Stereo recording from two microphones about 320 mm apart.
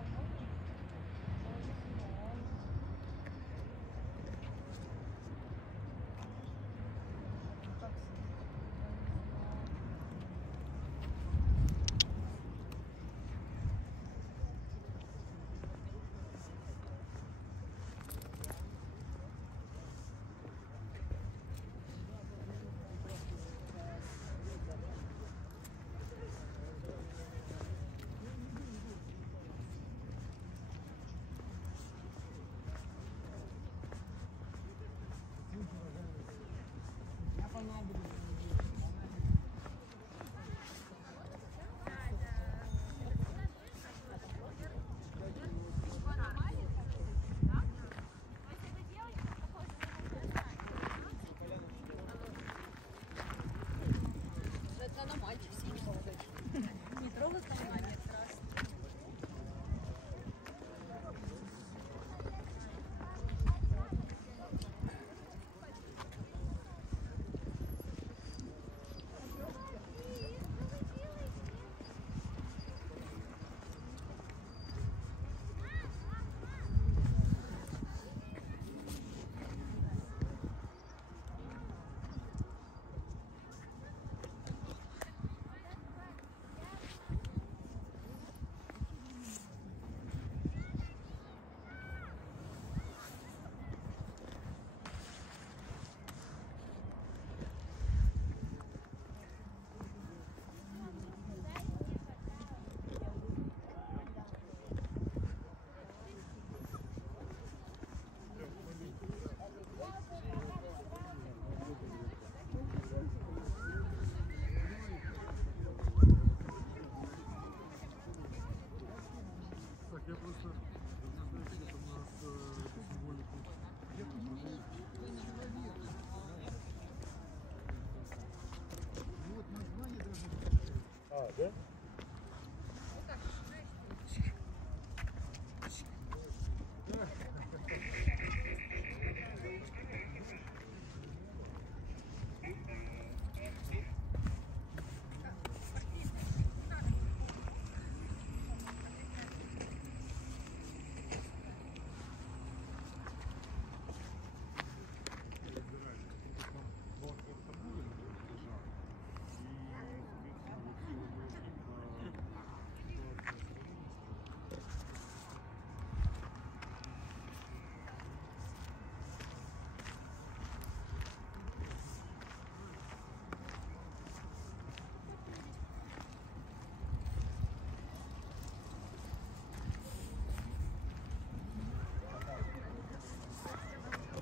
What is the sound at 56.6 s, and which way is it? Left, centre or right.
Run, left.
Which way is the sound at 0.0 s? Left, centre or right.
Centre.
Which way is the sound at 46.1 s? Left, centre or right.
Centre.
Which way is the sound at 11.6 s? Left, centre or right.
Centre.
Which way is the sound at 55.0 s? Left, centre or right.
Centre.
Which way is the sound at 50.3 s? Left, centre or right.
Centre.